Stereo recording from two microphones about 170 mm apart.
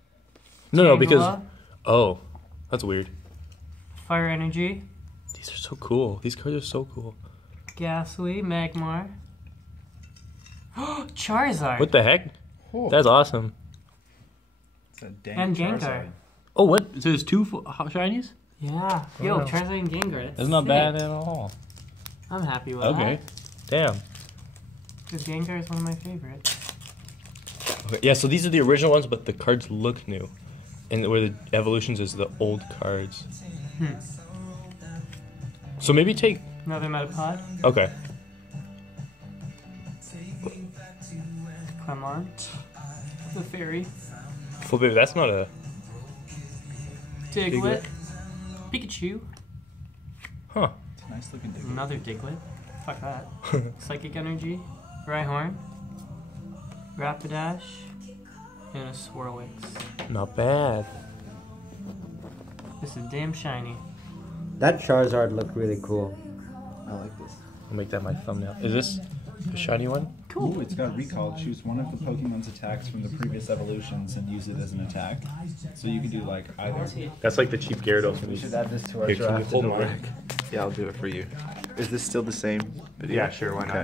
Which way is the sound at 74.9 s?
50° left (ahead or behind).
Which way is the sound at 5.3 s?
25° left (ahead or behind).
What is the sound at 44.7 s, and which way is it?
Speech, 50° left (ahead or behind).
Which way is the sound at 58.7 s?
Centre (ahead or behind).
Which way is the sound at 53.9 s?
10° left (ahead or behind).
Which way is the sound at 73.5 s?
55° left (ahead or behind).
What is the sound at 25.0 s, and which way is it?
Speech, 10° left (ahead or behind).